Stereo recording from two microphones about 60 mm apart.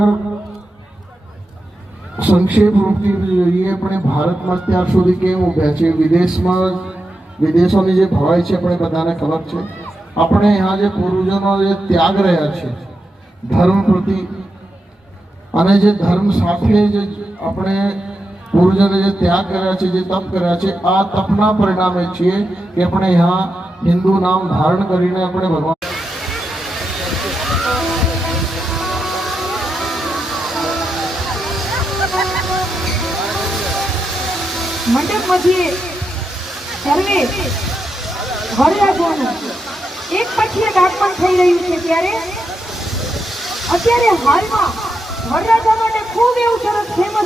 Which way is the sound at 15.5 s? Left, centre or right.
Centre.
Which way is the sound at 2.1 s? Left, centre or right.
Right.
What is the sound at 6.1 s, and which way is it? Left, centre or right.
A man's voice, centre.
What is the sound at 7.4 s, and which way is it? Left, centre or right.
A man's voice, centre.